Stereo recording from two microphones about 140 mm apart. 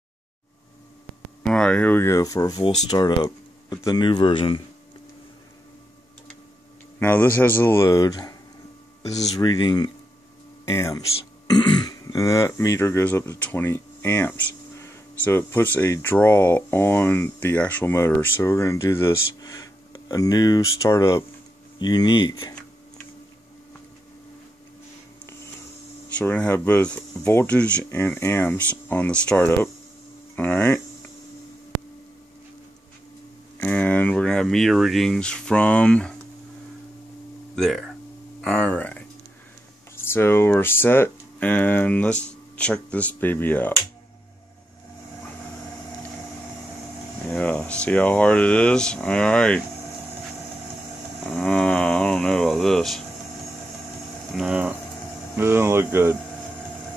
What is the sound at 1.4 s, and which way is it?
Speech, 5° left (ahead or behind).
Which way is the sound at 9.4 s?
30° left (ahead or behind).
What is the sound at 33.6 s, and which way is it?
Speech, 10° left (ahead or behind).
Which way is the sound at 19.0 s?
20° left (ahead or behind).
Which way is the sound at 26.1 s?
10° left (ahead or behind).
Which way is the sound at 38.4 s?
10° left (ahead or behind).